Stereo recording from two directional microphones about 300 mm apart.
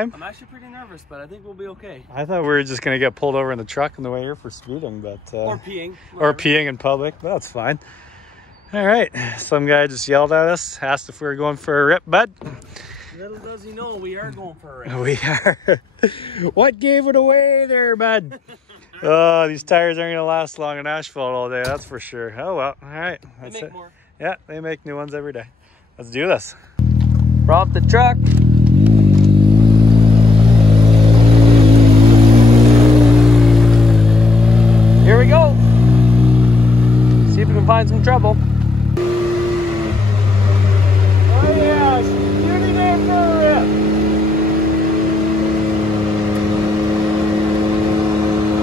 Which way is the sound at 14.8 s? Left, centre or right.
Centre.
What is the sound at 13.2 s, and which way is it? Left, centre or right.
Speech, right.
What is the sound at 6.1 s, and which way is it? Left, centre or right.
Speech, centre.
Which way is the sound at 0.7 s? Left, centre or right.
Centre.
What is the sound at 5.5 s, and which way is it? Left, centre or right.
Speech, right.